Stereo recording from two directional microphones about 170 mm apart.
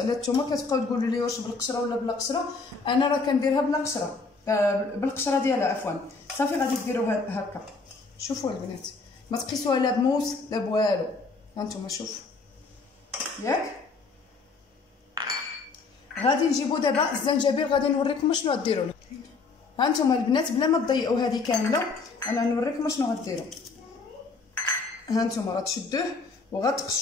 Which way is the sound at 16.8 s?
25° left (ahead or behind).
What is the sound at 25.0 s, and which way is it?
A woman's voice, 20° left (ahead or behind).